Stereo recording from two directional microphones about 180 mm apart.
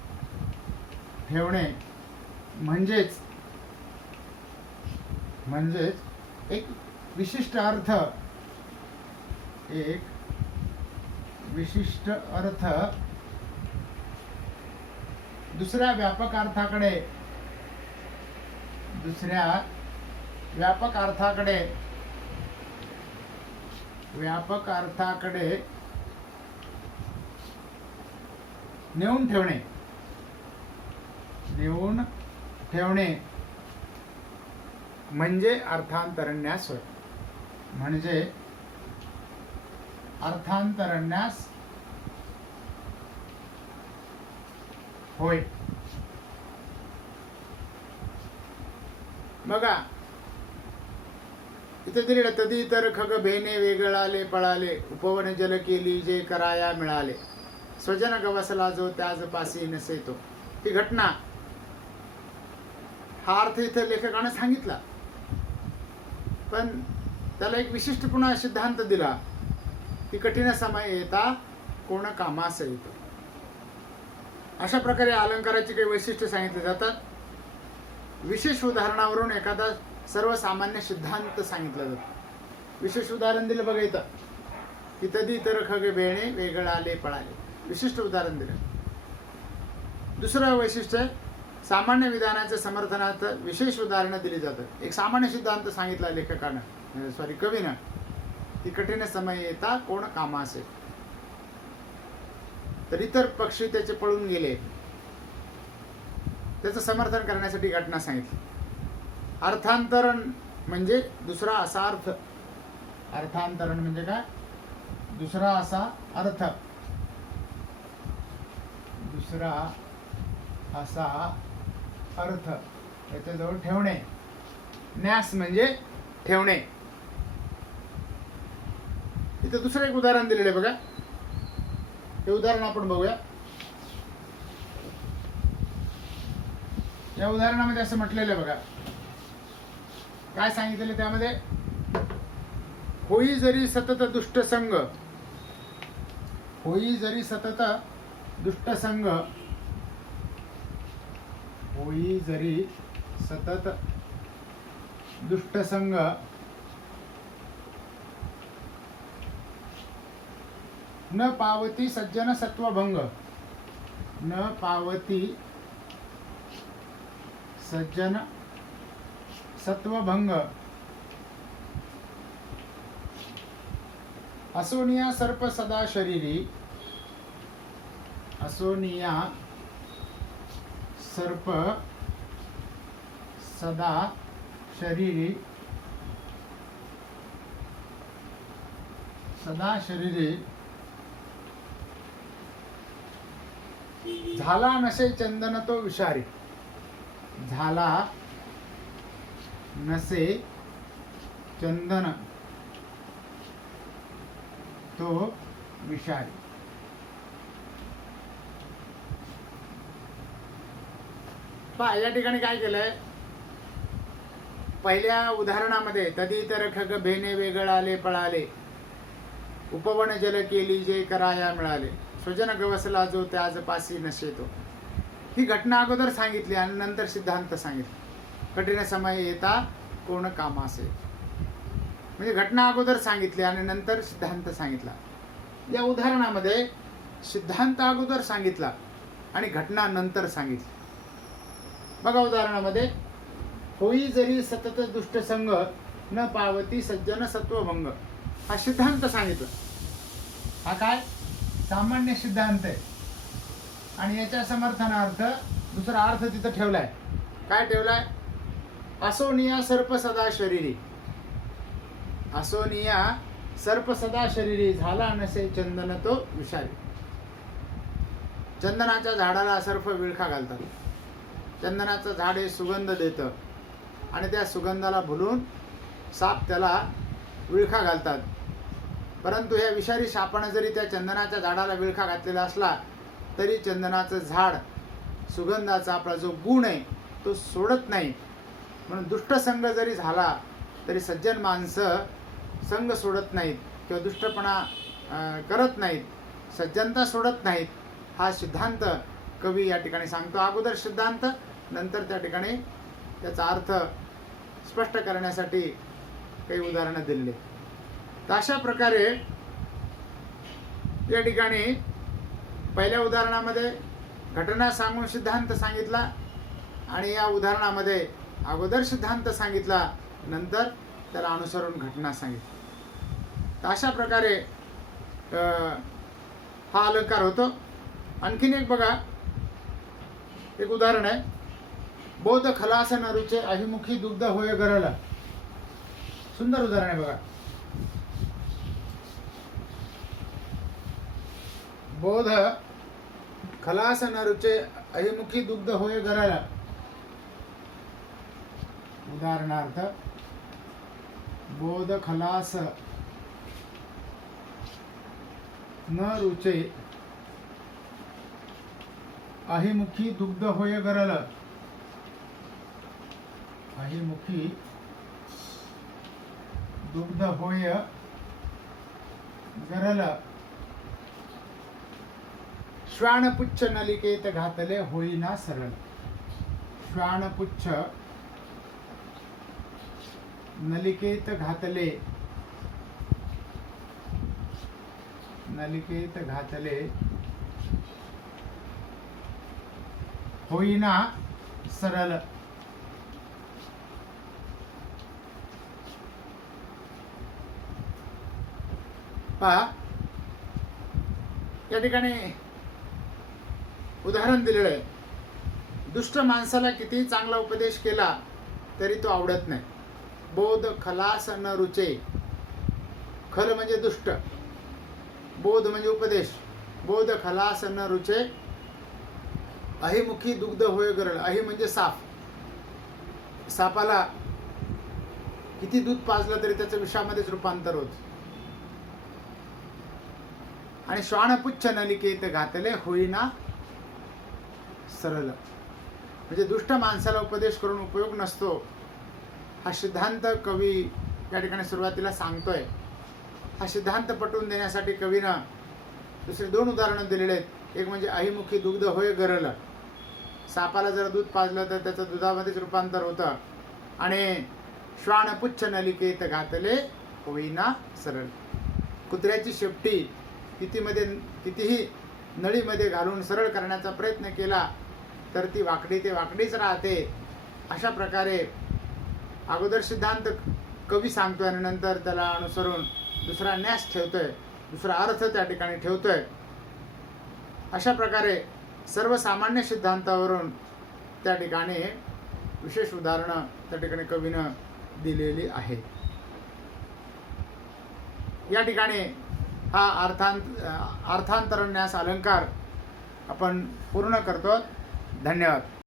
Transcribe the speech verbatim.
ठेवणे म्हणजेच म्हणजेच एक विशिष्ट अर्थ एक विशिष्ट अर्थ दुसऱ्या व्यापक अर्थाकडे दुसऱ्या व्यापक अर्थाकडे व्यापक अर्थाकडे नेऊन ठेवणे नेऊन ठेवणे म्हणजे अर्थांतरण्यास होय म्हणजे अर्थांतरण्यास होय. बघा इथे दिलेलं तदी तर खग भेने वेगळाले पळाले उपवन जल केली जे कराया मिळाले स्वजन गवसला जो त्याज पासी नसे तो. ही घटना हा अर्थ इथे लेखकाने सांगितला पण त्याला एक विशिष्ट पुन्हा सिद्धांत दिला की कठीण समय येता कोण कामास येतो. अशा प्रकारे अलंकाराची काही वैशिष्ट्य सांगितले जातात. विशेष उदाहरणावरून एखादा सर्वसामान्य सिद्धांत सांगितला जातो. विशेष उदाहरण दिलं बघा इथं की तदी तर खग बेणे वेगळाले पळाले विशिष्ट उदाहरण दिलं. दुसरं वैशिष्ट्य सामान्य विधानाच्या समर्थनार्थ विशेष उदाहरणं दिली जातात. एक सामान्य सिद्धांत सांगितला लेखकानं सॉरी कवीनं की कठीण समय येता कोण कामास येतो. तर इतर पक्षी त्याचे पळून गेले त्याचं समर्थन करण्यासाठी घटना सांगितली. अर्थांतरण म्हणजे दुसरा असा अर्थ अर्थांतरण म्हणजे काय दुसरा असा अर्थ दुसरा असा अर्थ याच्याजवळ ठेवणे. न्यास म्हणजे ठेवणे. इथं दुसरं एक उदाहरण दिलेलं आहे बघा. हे उदाहरण आपण बघूया. या उदाहरणामध्ये असं म्हटलेलं आहे बघा काय सांगितलेलं त्यामध्ये होई जरी सतत दुष्ट संग होई जरी सतत दुष्ट संग होई जरी सतत दुष्ट संग न पावती सज्जन सत्वभंग न पावती सज्जन सत्वभंग असोनिया सर्प सदा शरीरी असोनिया सर्प सदा शरीरी सदा शरीरी झाला नसे चंदन तो विषारी झाला नसे चंदन तो विषारी. पहा या ठिकाणी काय केलंय पहिल्या उदाहरणामध्ये तदी तर खग भेने वेगळाले पळाले उपवन जल केली जे कराया मिळाले स्वजन गवसला जो त्याज पासी नसे तो. ही घटना अगोदर सांगितली आणि नंतर सिद्धांत सांगितला. कठीण समय येता कोण कामासे म्हणजे घटना अगोदर सांगितली आणि नंतर सिद्धांत सांगितला. या उदाहरणामध्ये सिद्धांत अगोदर सांगितला आणि घटना नंतर सांगितली. बघा उदाहरणामध्ये होई जरी सतत दुष्ट संग न पावती सज्जन सत्वभंग हा सिद्धांत सांगितला. हा काय सामान्य सिद्धांत आहे. आणि याच्या समर्थनार्थ दुसरा अर्थ तिथं ठेवलाय. काय ठेवलाय? असोनिया सर्प सदा शरीरी. असोनिया सर्प सदा शरीरी, झाला नसे चंदन तो विषारी. चंदनाच्या झाडाला सर्प विळखा घालतात. चंदनाचं झाड हे सुगंध देतं आणि त्या सुगंधाला भुलून साप त्याला विळखा घालतात. परंतु ह्या विषारी सापानं जरी त्या चंदनाच्या झाडाला विळखा घातलेला असला तरी चंदनाचं झाड सुगंधाचा आपला जो गुण आहे तो सोडत नाही. म्हणून दुष्ट संग जरी झाला तरी सज्जन माणसं संग सोडत नाहीत किंवा दुष्टपणा करत नाहीत, सज्जनता सोडत नाहीत. हा सिद्धांत कवी या ठिकाणी सांगतो. अगोदर सिद्धांत, नंतर त्या ठिकाणी त्याचा अर्थ स्पष्ट करण्यासाठी काही उदाहरणं दिले. तर अशा प्रकारे या ठिकाणी पहिल्या उदाहरणामध्ये घटना सांगून सिद्धांत सांगितला आणि या उदाहरणामध्ये अगोदर सिद्धांत सांगितला, नंतर त्याला अनुसरून घटना सांगितली. तर अशा प्रकारे हा अलंकार होतो. आणखीन एक बघा, एक उदाहरण आहे. बोध खलास न रुचे अहिमुखी दुग्ध होय गरला. सुंदर उदाहरण आहे बघा. बोध खलास न रुचे अहिमुखी दुग्ध होय गरला. उदाहरणार्थ बोध खलास न रुचे अहिमुखी दुग्ध होय गरल. अहिमुखी दुग्ध होय गरल. श्वानपुच्छ नलिकेत घातले होईना सरळ. श्वानपुच्छ नलिकेत घातले नलिकेत घातले होईना सरळ. पहा, या ठिकाणी उदाहरण दिलेलं आहे. दुष्ट माणसाला कितीही चांगला उपदेश केला तरी तो आवडत नाही. बोध खलास न रुचे. खल म्हणजे दुष्ट, बोध म्हणजे उपदेश. बोध खलास न रुचे अहिमुखी दुग्ध होय गरळ. अहि म्हणजे साप. सापाला किती दूध पाजलं तरी त्याचं विषामध्येच रूपांतर होत. आणि श्वानपुच्छ नलिकेत घातले होईना सरळ. म्हणजे दुष्ट माणसाला उपदेश करून उपयोग नसतो. हा सिद्धांत कवी या ठिकाणी सुरुवातीला सांगतोय. हा सिद्धांत पटवून देण्यासाठी कवीनं दुसरे दोन उदाहरणं दिलेले आहेत. एक म्हणजे अहिमुखी दुग्ध होय गरल. सापाला जर दूध पाजलं तर त्याचं दुधामध्येच रूपांतर होतं. आणि श्वानपुच्छ नलिकेत घातले होईना सरळ. कुत्र्याची शेपटी कितीमध्ये कितीही नळीमध्ये घालून सरळ करण्याचा प्रयत्न केला तर ती वाकडी ते वाकडीच राहते. अशा प्रकारे अगोदर सिद्धांत कवी सांगतोय आणि नंतर त्याला अनुसरून दुसरा न्यास ठेवतोय, दुसरा अर्थ त्या ठिकाणी ठेवतोय. अशा प्रकारे सर्वसामान्य सिद्धांतावरून त्या ठिकाणी विशेष उदाहरणं त्या ठिकाणी कवीनं दिलेली आहेत. या ठिकाणी हा अर्थांत अर्थांतरन्यास अलंकार आपण पूर्ण करतो. धन्यवाद.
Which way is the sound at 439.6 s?
15° left (ahead or behind).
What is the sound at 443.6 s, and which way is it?
Speech, 15° left (ahead or behind).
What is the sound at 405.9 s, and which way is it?
Speech, 15° left (ahead or behind).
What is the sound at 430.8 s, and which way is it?
Speech, 15° left (ahead or behind).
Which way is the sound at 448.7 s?
15° left (ahead or behind).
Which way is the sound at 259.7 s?
20° left (ahead or behind).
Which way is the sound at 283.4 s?
15° left (ahead or behind).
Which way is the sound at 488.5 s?
10° left (ahead or behind).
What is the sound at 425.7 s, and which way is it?
Speech, 15° left (ahead or behind).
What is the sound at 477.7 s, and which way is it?
Speech, 15° left (ahead or behind).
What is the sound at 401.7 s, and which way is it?
Speech, 10° left (ahead or behind).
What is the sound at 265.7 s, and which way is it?
Speech, 15° left (ahead or behind).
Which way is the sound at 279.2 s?
15° left (ahead or behind).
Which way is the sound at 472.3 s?
15° left (ahead or behind).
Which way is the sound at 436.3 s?
15° left (ahead or behind).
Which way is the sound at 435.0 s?
15° left (ahead or behind).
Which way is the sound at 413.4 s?
20° left (ahead or behind).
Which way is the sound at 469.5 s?
15° left (ahead or behind).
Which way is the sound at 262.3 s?
15° left (ahead or behind).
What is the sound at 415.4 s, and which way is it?
Speech, 20° left (ahead or behind).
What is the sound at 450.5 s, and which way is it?
A man's voice, 20° left (ahead or behind).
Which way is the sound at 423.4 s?
20° left (ahead or behind).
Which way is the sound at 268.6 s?
15° left (ahead or behind).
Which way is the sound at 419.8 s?
20° left (ahead or behind).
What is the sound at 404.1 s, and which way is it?
Speech, 15° left (ahead or behind).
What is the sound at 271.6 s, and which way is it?
Speech, 15° left (ahead or behind).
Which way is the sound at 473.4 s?
15° left (ahead or behind).